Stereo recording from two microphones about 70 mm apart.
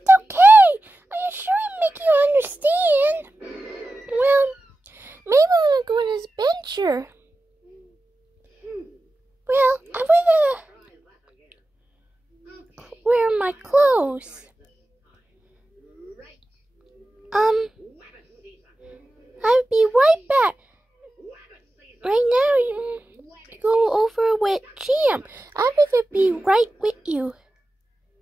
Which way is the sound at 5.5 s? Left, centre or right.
Right.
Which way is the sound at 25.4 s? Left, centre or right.
Right.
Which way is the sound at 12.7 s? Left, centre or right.
Centre.